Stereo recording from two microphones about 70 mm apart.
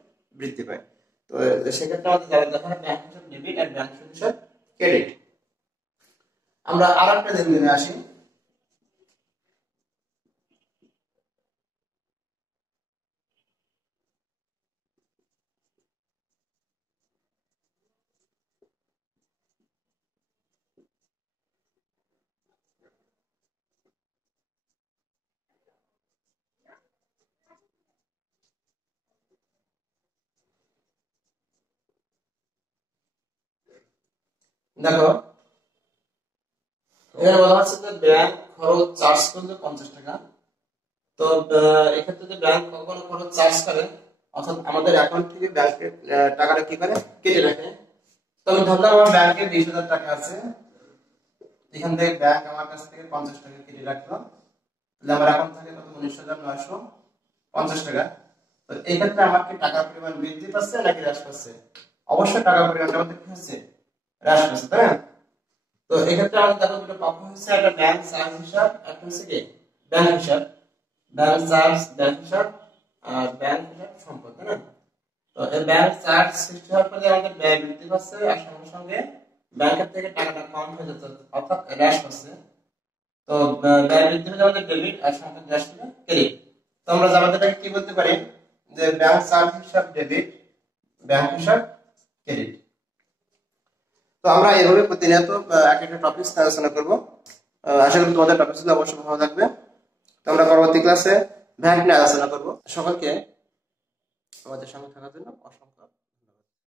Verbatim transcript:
বৃদ্ধি পায়। তো সেক্ষেত্রে আমাদের জানতে হবে ব্যাংক হিসাব ডেবিট আর ব্যাংক হিসাব ক্রেডিট। আমরা আরেকটা লেনদেনে আসি। দেখো এখানে বলা হচ্ছে যে ব্যাংক খরচ চার্জ করলে পঞ্চাশ টাকা। তো এক্ষেত্রে যে ব্যাংক কখনো খরচ চার্জ করে অর্থাৎ আমাদের অ্যাকাউন্ট থেকে ব্যাংকের টাকাটা কি করে কেটে রাখে। তো আমি ধরলাম আমার ব্যাংকে বিশ হাজার টাকা আছে, এখান থেকে ব্যাংক আমার কাছ থেকে পঞ্চাশ টাকা কেটে রাখলো, তাহলে আমার অ্যাকাউন্ট থেকে কত উনিশ হাজার নয়শো পঞ্চাশ টাকা। তো এই ক্ষেত্রে আমাকে টাকার পরিমাণ বৃদ্ধি পাচ্ছে নাকি হ্রাস পাচ্ছে? অবশ্যই টাকার পরিমাণটা আমাদের কি হচ্ছে হ্রাস পাচ্ছে, তাই না? তো এই ক্ষেত্রে আমাদের দেখো দুটো পক্ষ হচ্ছে একটা ব্যাংক চার্জ হিসাব, একটা হচ্ছে কি ব্যাংক হিসাব। ব্যাংক চার্জ ব্যাংক হিসাব আর ব্যাংক হিসাব সম্পদ, তাই না? তো এই ব্যাংক চার্জ সৃষ্টি হওয়ার ফলে আমাদের ব্যয় বৃদ্ধি পাচ্ছে আর সঙ্গে সঙ্গে ব্যাংকের থেকে টাকাটা কম হয়ে যাচ্ছে অর্থাৎ হ্রাস পাচ্ছে। তো ব্যয় বৃদ্ধি হলে আমাদের ডেবিট আর সম্পদ হ্রাস হলে ক্রেডিট। তো আমরা আমাদেরটাকে কি বলতে পারি যে ব্যাংক চার্জ হিসাব ডেবিট, ব্যাংক হিসাব ক্রেডিট। তো আমরা এভাবে প্রতিনিয়ত এক একটা টপিক আলোচনা করব। আশা করি তোমাদের টপিকগুলো অবশ্যই ভালো লাগবে। তো আমরা পরবর্তী ক্লাসে ভ্যাট নিয়ে আলোচনা করব। সকলকে আমাদের সঙ্গে থাকার জন্য অসংখ্য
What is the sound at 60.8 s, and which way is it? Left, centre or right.
A man's voice, right.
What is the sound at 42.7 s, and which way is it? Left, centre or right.
A man's voice, right.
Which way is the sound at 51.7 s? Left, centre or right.
Right.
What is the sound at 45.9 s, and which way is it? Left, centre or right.
A man's voice, right.